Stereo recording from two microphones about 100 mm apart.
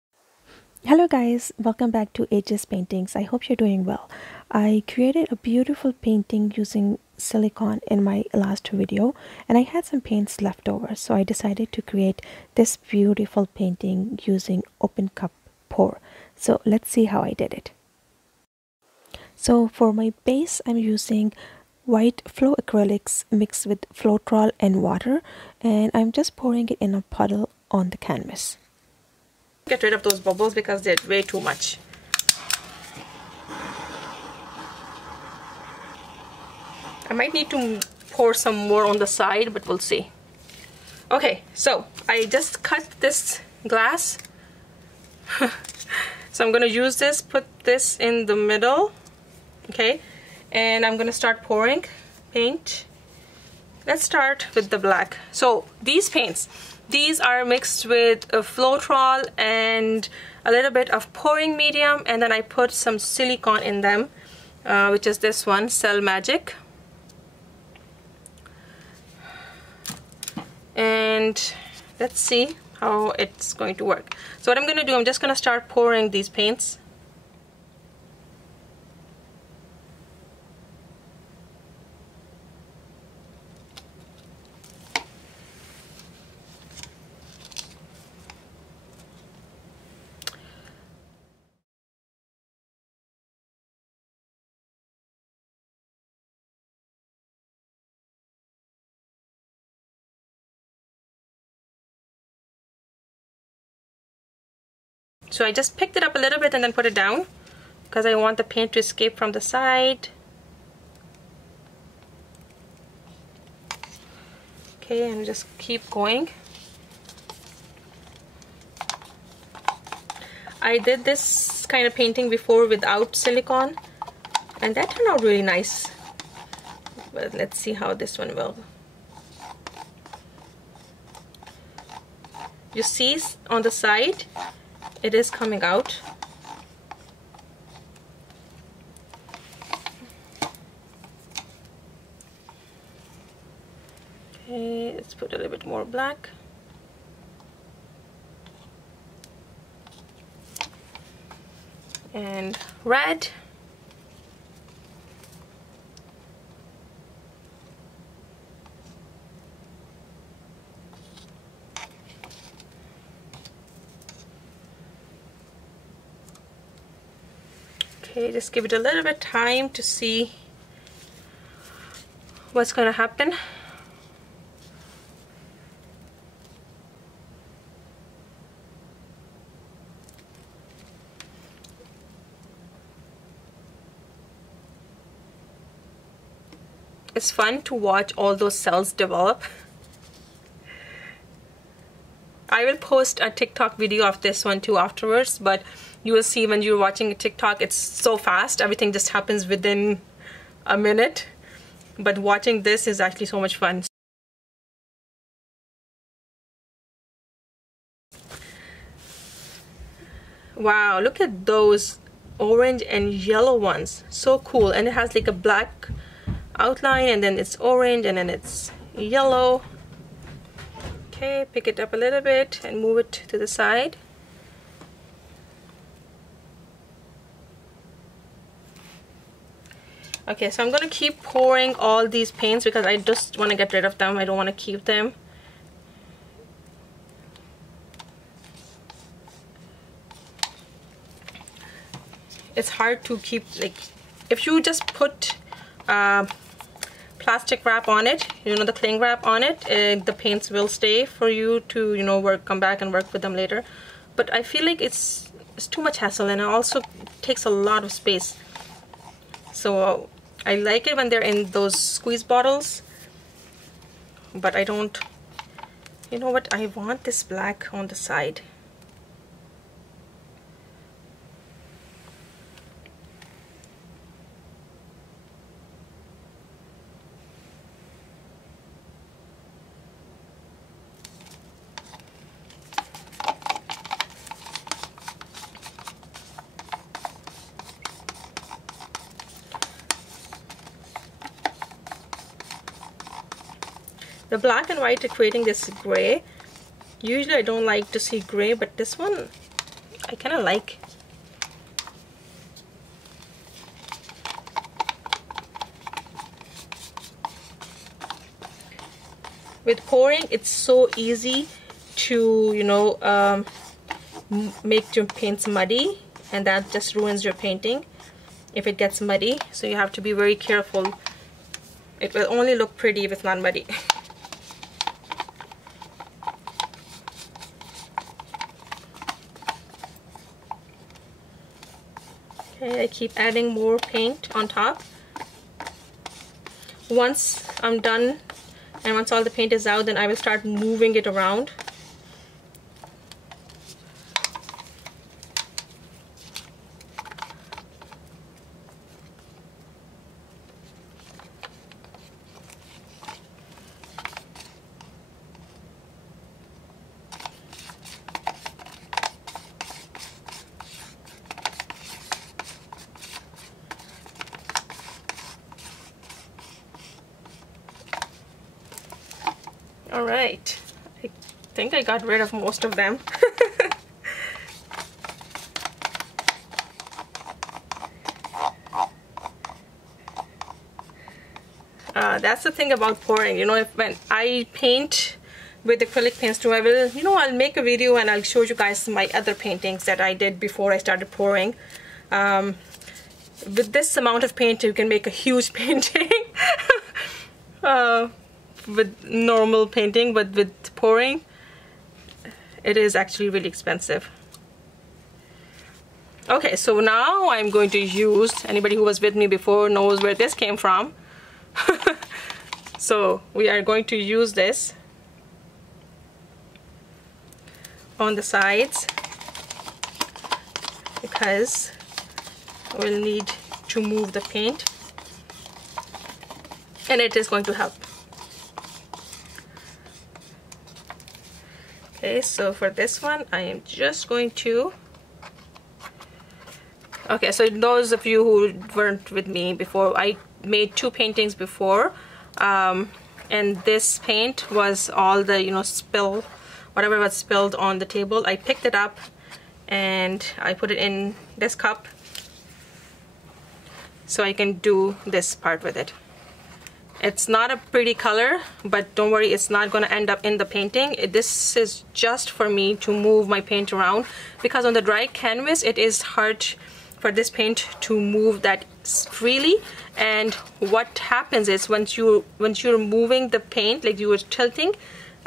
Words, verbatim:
Hello guys, welcome back to Aegis Paintings. I hope you're doing well. I created a beautiful painting using silicone in my last video and I had some paints left over, so I decided to create this beautiful painting using open cup pour. So let's see how I did it. So for my base, I'm using white flow acrylics mixed with Floetrol and water, and I'm just pouring it in a puddle on the canvas. Get rid of those bubbles because they're way too much. I might need to pour some more on the side, but we'll see. Okay, so I just cut this glass. So I'm gonna use this, put this in the middle, okay, and I'm gonna start pouring paint. Let's start with the black. So these paints, these are mixed with a Floetrol and a little bit of pouring medium, and then I put some silicone in them, uh, which is this one, Cell Magic. And let's see how it's going to work. So what I'm going to do, I'm just going to start pouring these paints. So I just picked it up a little bit and then put it down because I want the paint to escape from the side. Okay, and just keep going. I did this kind of painting before without silicone and that turned out really nice. But let's see how this one will. You see on the side, it is coming out. Okay, let's put a little bit more black. And red. Okay, just give it a little bit time to see what's going to happen. It's fun to watch all those cells develop. I will post a TikTok video of this one too afterwards, but you will see when you're watching a TikTok, it's so fast. Everything just happens within a minute. But watching this is actually so much fun. Wow, look at those orange and yellow ones. So cool. And it has like a black outline, and then it's orange, and then it's yellow. Okay, pick it up a little bit and move it to the side. Okay, so I'm going to keep pouring all these paints because I just want to get rid of them. I don't want to keep them. it's hard to keep, like if you just put uh, plastic wrap on it, you know, the cling wrap on it, uh, the paints will stay for you to, you know, work, come back and work with them later. But I feel like it's it's too much hassle, and it also takes a lot of space. So I like it when they're in those squeeze bottles, but I don't, you know what, I want this black on the side. The black and white are creating this gray. Usually I don't like to see gray, but this one I kind of like. With pouring, it's so easy to, you know, um, make your paints muddy, and that just ruins your painting if it gets muddy. So you have to be very careful. It will only look pretty if it's not muddy. Okay, I keep adding more paint on top. Once I'm done and once all the paint is out, then I will start moving it around. Alright, I think I got rid of most of them. uh, that's the thing about pouring, you know, if when I paint with acrylic paints too, I will, you know, I'll make a video and I'll show you guys my other paintings that I did before I started pouring. Um, with this amount of paint, you can make a huge painting. uh, with normal painting, but with pouring it is actually really expensive. Okay, so now I'm going to use, anybody who was with me before knows where this came from. So we are going to use this on the sides because we'll need to move the paint, and it is going to help. Okay, so for this one, I am just going to... Okay, so those of you who weren't with me before, I made two paintings before, um, and this paint was all the, you know, spill, whatever was spilled on the table. I picked it up and I put it in this cup so I can do this part with it. It's not a pretty color, but don't worry, it's not going to end up in the painting. It, this is just for me to move my paint around, because on the dry canvas it is hard for this paint to move that freely. And what happens is once you once you're moving the paint, like you were tilting,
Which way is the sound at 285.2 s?
Centre (ahead or behind).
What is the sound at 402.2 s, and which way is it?
Speech, 5° right (ahead or behind).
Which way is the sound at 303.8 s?
5° right (ahead or behind).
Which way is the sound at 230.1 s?
15° right (ahead or behind).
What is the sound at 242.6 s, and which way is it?
Speech, 15° right (ahead or behind).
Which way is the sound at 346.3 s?
5° right (ahead or behind).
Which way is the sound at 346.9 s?
5° right (ahead or behind).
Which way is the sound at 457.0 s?
Centre (ahead or behind).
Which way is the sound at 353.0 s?
5° right (ahead or behind).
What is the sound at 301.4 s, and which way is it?
Typing, 10° right (ahead or behind).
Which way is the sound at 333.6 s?
Centre (ahead or behind).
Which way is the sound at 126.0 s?
Centre (ahead or behind).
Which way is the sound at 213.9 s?
Centre (ahead or behind).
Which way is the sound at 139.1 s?
5° right (ahead or behind).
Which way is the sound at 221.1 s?
Centre (ahead or behind).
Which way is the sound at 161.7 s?
5° right (ahead or behind).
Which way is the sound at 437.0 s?
Centre (ahead or behind).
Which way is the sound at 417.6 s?
5° left (ahead or behind).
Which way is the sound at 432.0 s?
10° right (ahead or behind).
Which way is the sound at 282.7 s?
5° right (ahead or behind).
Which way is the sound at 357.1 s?
Centre (ahead or behind).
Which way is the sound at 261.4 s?
Centre (ahead or behind).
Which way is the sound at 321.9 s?
10° right (ahead or behind).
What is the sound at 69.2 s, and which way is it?
Gasp, centre (ahead or behind).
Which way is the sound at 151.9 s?
15° right (ahead or behind).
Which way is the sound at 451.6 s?
10° right (ahead or behind).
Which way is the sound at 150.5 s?
Centre (ahead or behind).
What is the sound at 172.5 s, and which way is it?
Speech, centre (ahead or behind).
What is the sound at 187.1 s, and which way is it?
Speech, centre (ahead or behind).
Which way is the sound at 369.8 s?
20° right (ahead or behind).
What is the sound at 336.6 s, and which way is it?
Speech, 5° left (ahead or behind).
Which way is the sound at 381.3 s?
Centre (ahead or behind).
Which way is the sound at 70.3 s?
Centre (ahead or behind).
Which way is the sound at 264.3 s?
Centre (ahead or behind).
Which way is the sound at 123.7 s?
5° right (ahead or behind).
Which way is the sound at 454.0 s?
Centre (ahead or behind).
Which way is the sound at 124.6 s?
5° left (ahead or behind).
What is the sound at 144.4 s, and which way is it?
Speech, 10° left (ahead or behind).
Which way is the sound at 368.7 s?
10° right (ahead or behind).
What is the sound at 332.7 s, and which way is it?
Speech, 5° left (ahead or behind).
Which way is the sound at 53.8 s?
10° right (ahead or behind).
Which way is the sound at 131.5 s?
Centre (ahead or behind).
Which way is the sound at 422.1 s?
10° right (ahead or behind).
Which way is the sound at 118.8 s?
Centre (ahead or behind).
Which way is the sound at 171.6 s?
Centre (ahead or behind).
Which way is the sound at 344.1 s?
10° right (ahead or behind).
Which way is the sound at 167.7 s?
Centre (ahead or behind).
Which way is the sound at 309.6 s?
5° left (ahead or behind).